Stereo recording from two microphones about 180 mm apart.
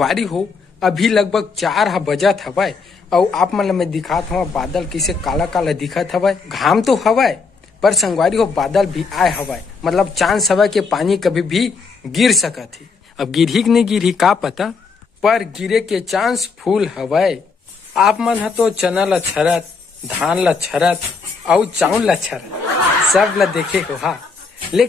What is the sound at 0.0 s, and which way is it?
A man's voice, centre (ahead or behind).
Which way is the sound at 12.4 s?
Centre (ahead or behind).